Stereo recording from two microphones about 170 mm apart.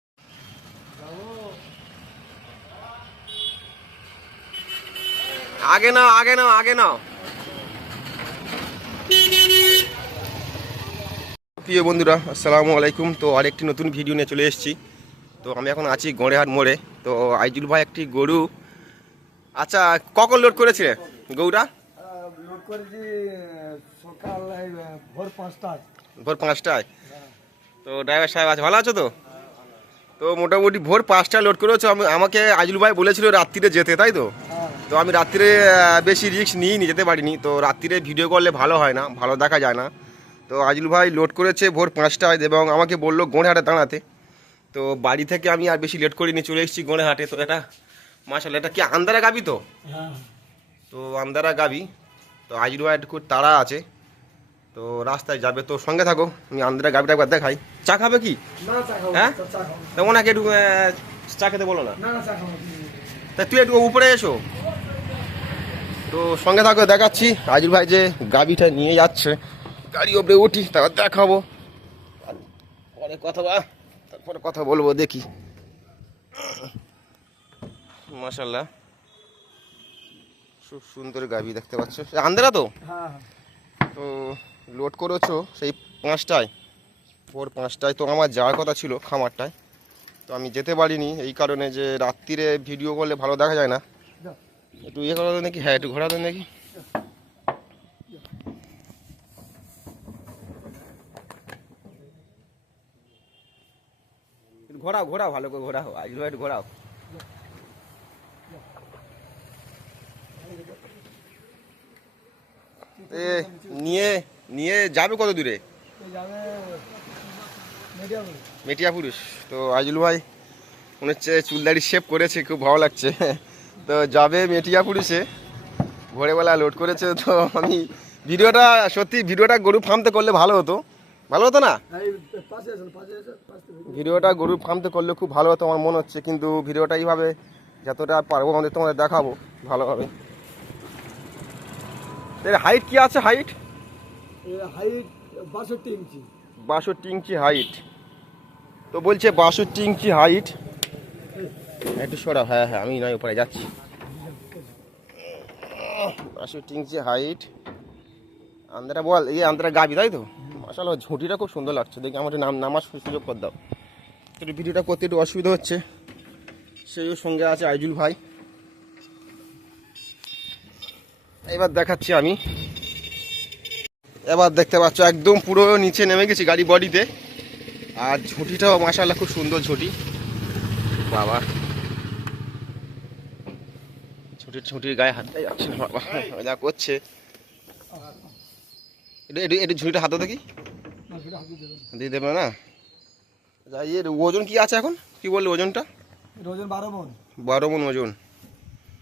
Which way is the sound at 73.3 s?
15° right (ahead or behind).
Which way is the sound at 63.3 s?
10° right (ahead or behind).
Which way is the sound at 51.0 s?
5° right (ahead or behind).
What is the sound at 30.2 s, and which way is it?
A man's voice, centre (ahead or behind).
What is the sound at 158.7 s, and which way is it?
Speech, 20° left (ahead or behind).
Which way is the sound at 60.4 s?
15° right (ahead or behind).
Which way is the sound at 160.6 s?
25° left (ahead or behind).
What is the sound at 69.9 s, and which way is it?
Speech, 15° left (ahead or behind).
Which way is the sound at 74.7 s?
25° left (ahead or behind).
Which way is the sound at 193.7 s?
20° right (ahead or behind).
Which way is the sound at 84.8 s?
25° left (ahead or behind).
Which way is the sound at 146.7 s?
10° left (ahead or behind).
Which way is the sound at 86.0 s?
Centre (ahead or behind).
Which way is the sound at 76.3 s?
35° left (ahead or behind).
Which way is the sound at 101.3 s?
10° left (ahead or behind).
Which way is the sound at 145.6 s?
25° left (ahead or behind).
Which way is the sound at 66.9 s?
35° left (ahead or behind).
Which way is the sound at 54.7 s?
10° right (ahead or behind).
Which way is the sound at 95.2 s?
5° left (ahead or behind).